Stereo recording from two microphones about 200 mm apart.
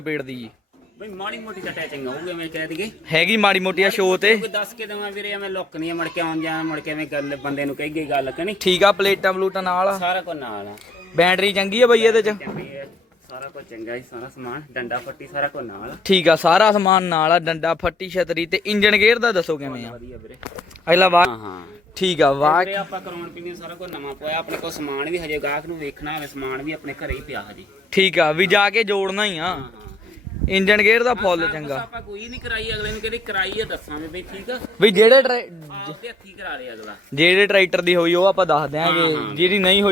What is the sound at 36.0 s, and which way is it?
A man's voice, 60° right (ahead or behind).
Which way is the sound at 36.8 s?
5° right (ahead or behind).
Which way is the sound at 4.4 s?
45° left (ahead or behind).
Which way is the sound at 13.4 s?
45° left (ahead or behind).